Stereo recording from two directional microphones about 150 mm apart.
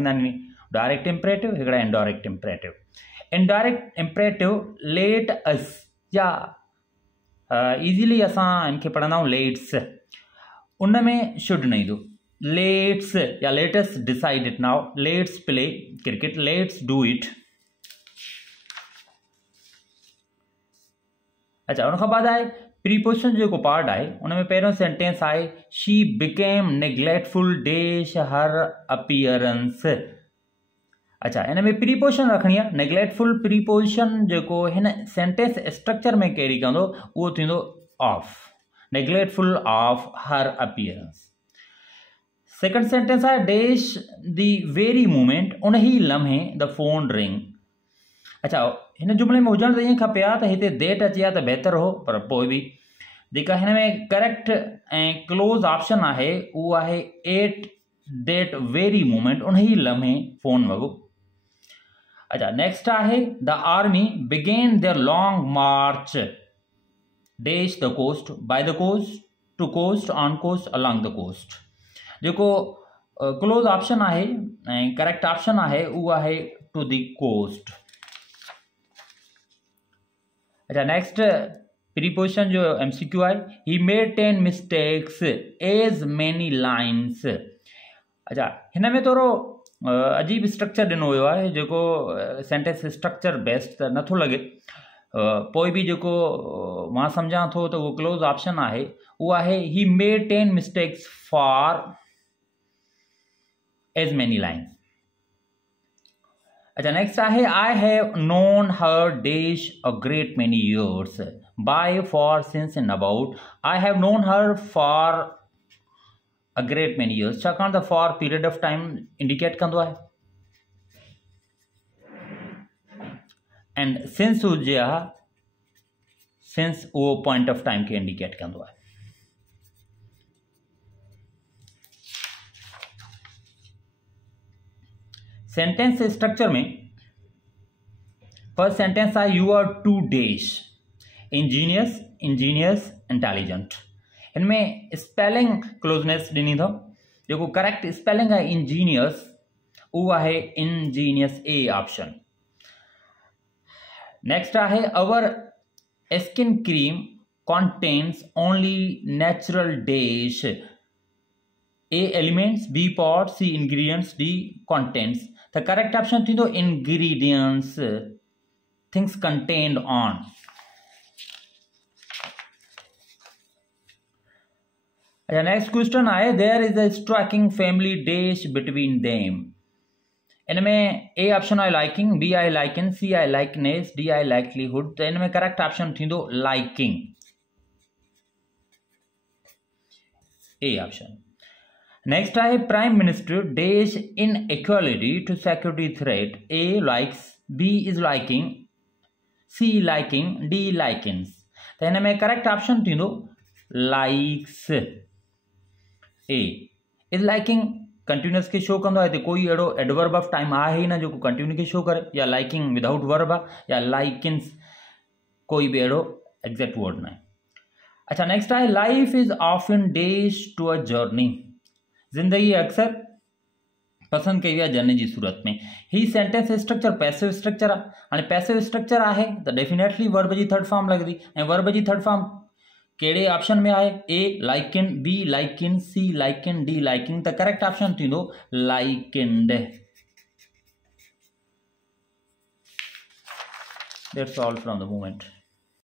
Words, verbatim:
దాన్ని direct imperative, ఇక్కడ indirect imperative. Indirect ఇంపరేటిव let us या इजीली असां इनके पढ़ंदा आहियूं लेट्स, उन में शुड न ईंदो. लेट्स या latus decide it now, let's play cricket, let's do it. अच्छा, उन खां बाद आहे प्रीपोजिशन जो पार्ट आहे, उन में पहिरियों सेंटेंस आहे she became नेग्लेक्टफुल dash her appearance. अच्छा, इन में प्रीपोजिशन रखनी है. नेग्लेक्टफुल प्रीपोजिशन जो हिन सेंटेंस स्ट्रक्चर में कैरी कंदो वो थींदो of, नेग्लेक्टफुल of her appearance. Second sentence है डैश द वेरी मोमेंट, उन ही लम्हे द फोन रिंग. अच्छा, हिन जुमले में हुजण त ईअं खपे हा त हिते देट अची हा त बहितर हो, पर पोइ बि जेका हिन में करेक्ट ऐं क्लोज ऑप्शन आहे उहो आहे एट देट वेरी मोमेंट, उन ही लम्हे फोन वॻो. अच्छा, नेक्स्ट आहे the army begin their long March dash the coast, by the coast, to coast, on coast, along the coast. जेको क्लोज ऑप्शन आहे ऐं करेक्ट ऑप्शन आहे उहो आहे टू द कोस्ट. अच्छा, नेक्स्ट प्रीपोजिशन जो एमसीक्यू आहे he made ten mistakes as many lines. अच्छा, हिन में थोरो अजीब स्ट्रक्चर ॾिनो वियो आहे, जेको सेंटेंस स्ट्रक्चर बेस्ट त नथो लॻे. पोइ बि जेको मां सम्झां थो त उहो क्लोज ऑप्शन आहे उहो आहे he made ten mistakes for as many lines. अच्छा, नेक्स्ट आहे I have known her dash a great many years, bye, for, since and about. I have known her for a great many years, छाकाणि त for period of time indicate कंदो आहे. And since हुजे हा, since उहो point of time खे indicate कंदो आहे. सेंटेंस स्ट्रक्चर में फर्स्ट सेंटेंस आहे you are to dash Angénieux, Angénieux, intelligent. इनमें स्पेलिंग क्लोजनेस ॾिनी अथव. जेको करेक्ट स्पेलिंग आहे इंजीनियस उहो आहे इंजीनियस, ए ऑप्शन. नेक्स्ट आहे our skin cream contains only natural dash, A elements, B parts, C ingredients, D contents. The correct option थींदो ingredients, things contained on. अच्छा, next question आहे there is a striking family dash between them. इनमें A option आहे liking, B आहे lichen, सी आहे likeness, D आहे likelihood. त इनमें करेक्ट ऑप्शन थींदो लाइकिंग, ए ऑप्शन. नेक्स्ट आहे prime minister dash in equality to security threat, A likes, B is liking, C liking, D लाइकिन्स. त इनमें करेक्ट ऑप्शन थींदो likes, A. Is liking continuous के show कंदो आहे, हिते कोई अहिड़ो एडवर्ब ऑफ टाइम आहे ही न जेको कंटिन्यू के शो करे, या लाइकिंग विदाउट वर्ब आहे, या लाइकिन्स कोई भी अहिड़ो एग्जैक्ट वर्ड न आहे. अच्छा, नेक्स्ट आहे life is often dash to a journey, ज़िंदगी अक्सर पसंद कई आहे जर्नी जी सूरत में. ही सेंटेंस स्ट्रक्चर पैसिव स्ट्रक्चर आहे. हाणे पैसिव स्ट्रक्चर आहे त डेफिनेटली वर्ब जी थर्ड फॉर्म लॻंदी, ऐं वर्ब जी थर्ड फॉर्म कहिड़े ऑप्शन में आहे, ए लाइकिन, बी लाइकिन, सी लाइकिन, डी लाइकिन. त करेक्ट ऑप्शन थींदो लाइकिन्ड. That's all from the moment.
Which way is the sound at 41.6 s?
20° left (ahead or behind).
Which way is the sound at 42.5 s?
20° left (ahead or behind).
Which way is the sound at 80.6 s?
10° left (ahead or behind).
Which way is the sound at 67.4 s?
25° left (ahead or behind).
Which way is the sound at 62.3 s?
25° left (ahead or behind).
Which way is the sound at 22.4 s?
15° left (ahead or behind).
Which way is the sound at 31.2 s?
20° left (ahead or behind).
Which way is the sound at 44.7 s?
20° left (ahead or behind).